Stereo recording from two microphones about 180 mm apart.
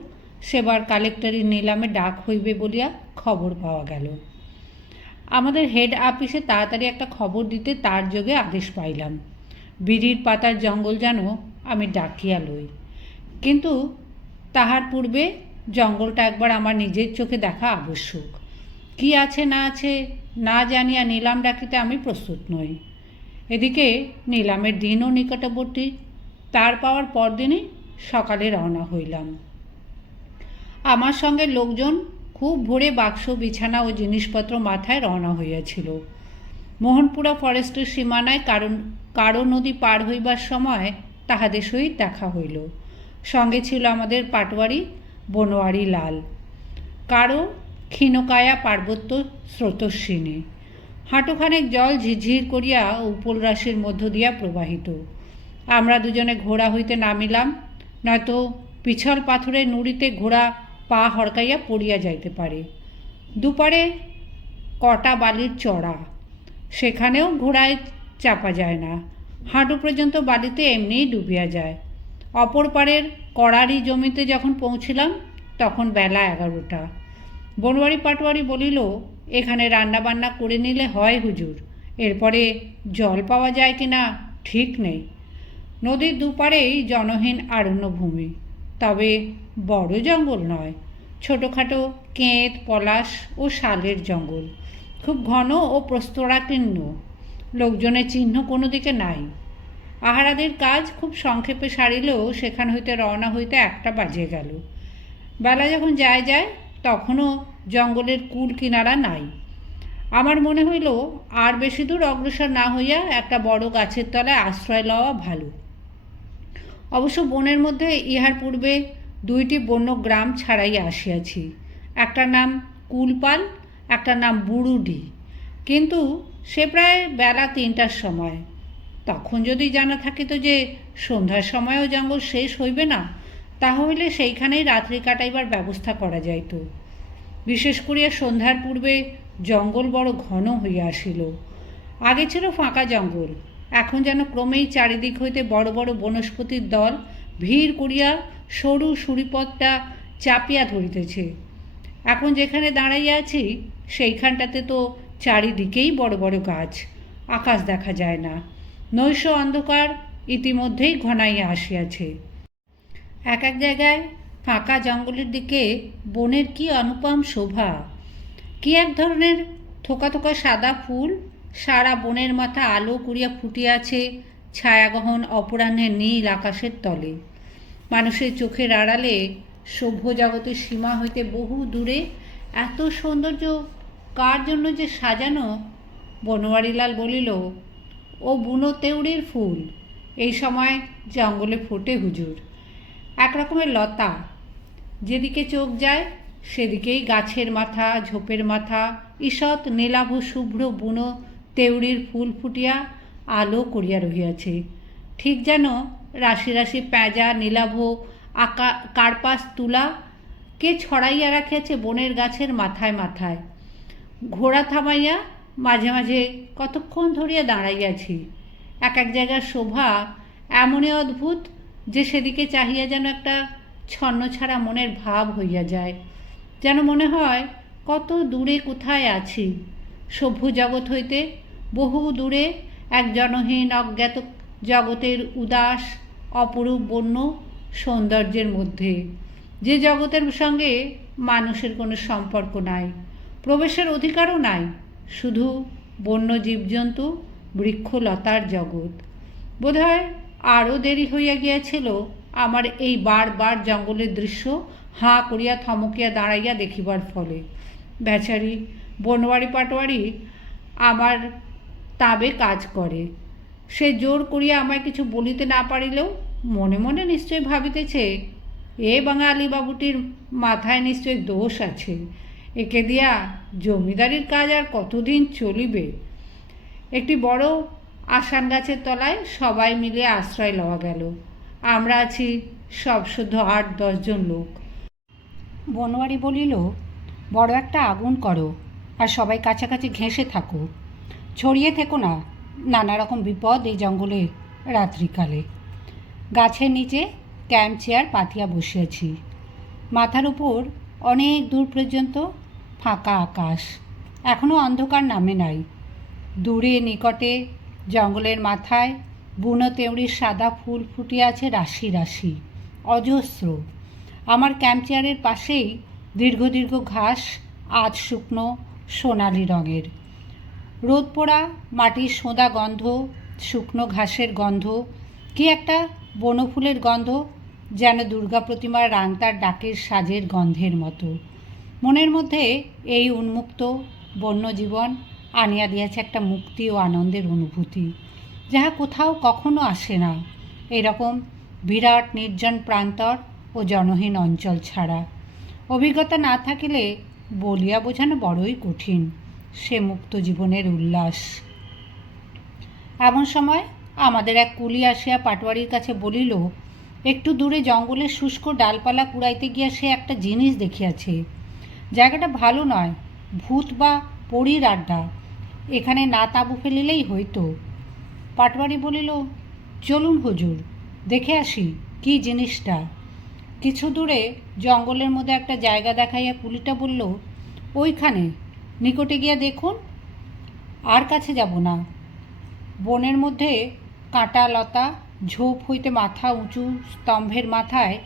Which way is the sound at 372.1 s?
45° left (ahead or behind).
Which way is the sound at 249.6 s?
40° left (ahead or behind).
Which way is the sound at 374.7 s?
40° left (ahead or behind).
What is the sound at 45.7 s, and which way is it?
A man's voice, 40° left (ahead or behind).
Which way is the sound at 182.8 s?
40° left (ahead or behind).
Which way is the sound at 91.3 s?
40° left (ahead or behind).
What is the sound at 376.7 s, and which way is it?
A woman's voice, centre (ahead or behind).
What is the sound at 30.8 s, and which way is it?
A woman's voice, 35° left (ahead or behind).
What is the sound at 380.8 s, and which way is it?
Speech, 40° left (ahead or behind).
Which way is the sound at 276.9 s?
40° left (ahead or behind).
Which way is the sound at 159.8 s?
45° left (ahead or behind).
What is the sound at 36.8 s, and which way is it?
A woman's voice, 40° left (ahead or behind).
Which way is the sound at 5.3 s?
35° left (ahead or behind).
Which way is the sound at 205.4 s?
35° left (ahead or behind).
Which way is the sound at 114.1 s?
45° left (ahead or behind).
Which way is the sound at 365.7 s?
40° left (ahead or behind).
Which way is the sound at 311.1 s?
35° left (ahead or behind).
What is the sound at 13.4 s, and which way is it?
A woman's voice, 40° left (ahead or behind).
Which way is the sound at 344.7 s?
35° left (ahead or behind).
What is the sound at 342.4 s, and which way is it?
A woman's voice, 40° left (ahead or behind).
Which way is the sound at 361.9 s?
40° left (ahead or behind).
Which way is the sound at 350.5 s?
40° left (ahead or behind).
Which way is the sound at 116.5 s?
45° left (ahead or behind).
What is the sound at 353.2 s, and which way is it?
A woman's voice, 40° left (ahead or behind).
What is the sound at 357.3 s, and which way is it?
A woman's voice, 35° left (ahead or behind).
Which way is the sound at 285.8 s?
35° left (ahead or behind).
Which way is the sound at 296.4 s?
40° left (ahead or behind).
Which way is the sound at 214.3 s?
35° left (ahead or behind).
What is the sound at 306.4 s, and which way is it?
Speech, 35° left (ahead or behind).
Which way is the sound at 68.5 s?
45° left (ahead or behind).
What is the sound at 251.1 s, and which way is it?
A woman's voice, 40° left (ahead or behind).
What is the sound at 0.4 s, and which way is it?
A woman's voice, 35° left (ahead or behind).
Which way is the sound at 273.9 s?
40° left (ahead or behind).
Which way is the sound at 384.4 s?
40° left (ahead or behind).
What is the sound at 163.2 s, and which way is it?
A woman's voice, 50° left (ahead or behind).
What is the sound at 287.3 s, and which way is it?
A woman's voice, 35° left (ahead or behind).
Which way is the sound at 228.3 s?
35° left (ahead or behind).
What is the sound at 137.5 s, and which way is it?
A woman's voice, 45° left (ahead or behind).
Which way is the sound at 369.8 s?
30° left (ahead or behind).